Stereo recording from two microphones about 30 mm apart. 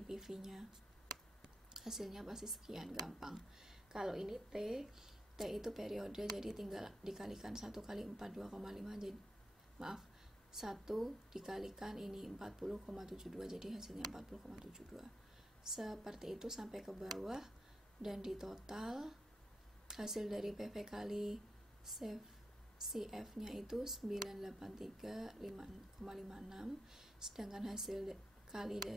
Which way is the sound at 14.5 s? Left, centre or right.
Centre.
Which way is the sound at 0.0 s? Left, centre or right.
Centre.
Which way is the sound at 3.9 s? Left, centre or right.
Right.